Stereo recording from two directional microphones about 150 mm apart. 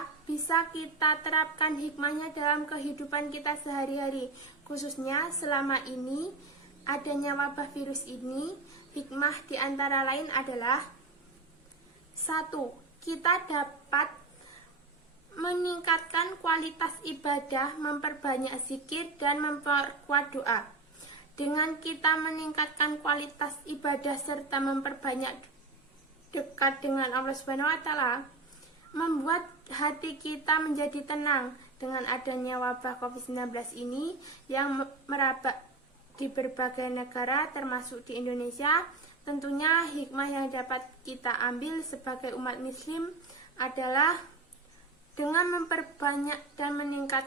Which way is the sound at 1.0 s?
30° left (ahead or behind).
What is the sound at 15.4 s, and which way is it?
A woman's voice, 25° left (ahead or behind).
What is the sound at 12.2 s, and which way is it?
A woman's voice, 20° left (ahead or behind).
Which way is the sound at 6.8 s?
20° left (ahead or behind).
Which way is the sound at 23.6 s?
25° left (ahead or behind).